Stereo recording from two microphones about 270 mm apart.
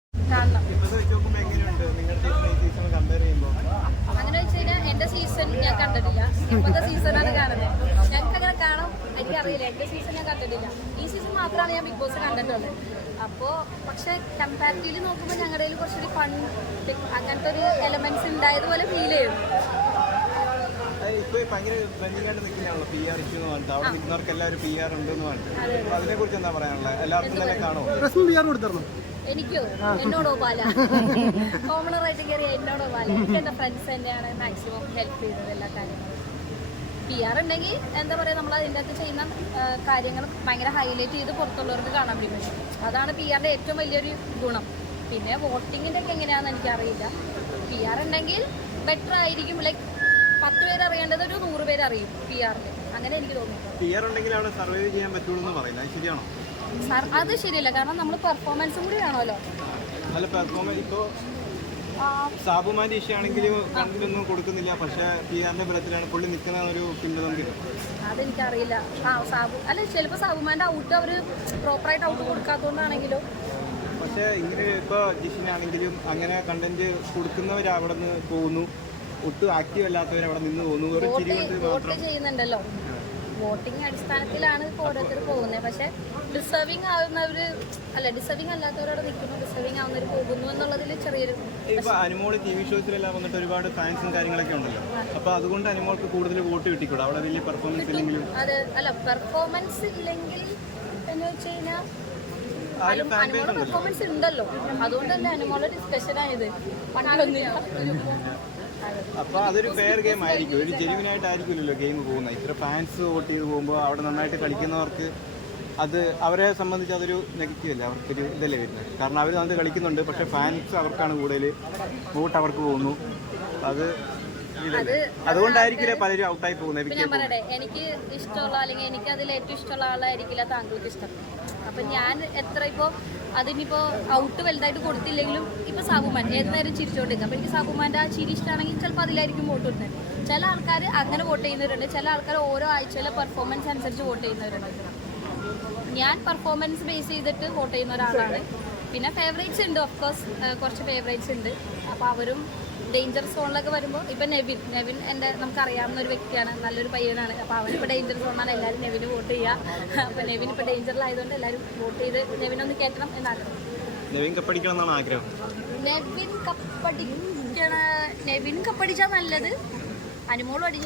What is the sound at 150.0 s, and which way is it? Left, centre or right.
Speech, centre.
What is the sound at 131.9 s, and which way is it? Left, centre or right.
Speech, centre.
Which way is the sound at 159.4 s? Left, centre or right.
Centre.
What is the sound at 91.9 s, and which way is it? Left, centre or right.
Speech, left.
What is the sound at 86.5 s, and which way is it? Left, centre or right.
Speech, centre.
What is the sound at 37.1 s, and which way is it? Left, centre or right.
Speech, centre.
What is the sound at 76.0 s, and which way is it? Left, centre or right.
Speech, centre.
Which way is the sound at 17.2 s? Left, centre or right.
Centre.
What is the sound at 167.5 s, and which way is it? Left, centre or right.
Speech, centre.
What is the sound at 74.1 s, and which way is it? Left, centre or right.
Speech, centre.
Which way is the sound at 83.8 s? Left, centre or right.
Centre.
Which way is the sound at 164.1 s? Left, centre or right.
Centre.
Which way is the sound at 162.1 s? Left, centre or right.
Centre.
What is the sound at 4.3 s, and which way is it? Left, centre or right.
Speech, centre.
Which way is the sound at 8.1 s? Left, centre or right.
Centre.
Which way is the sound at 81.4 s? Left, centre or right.
Centre.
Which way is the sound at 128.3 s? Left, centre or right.
Centre.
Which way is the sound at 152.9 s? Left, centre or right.
Centre.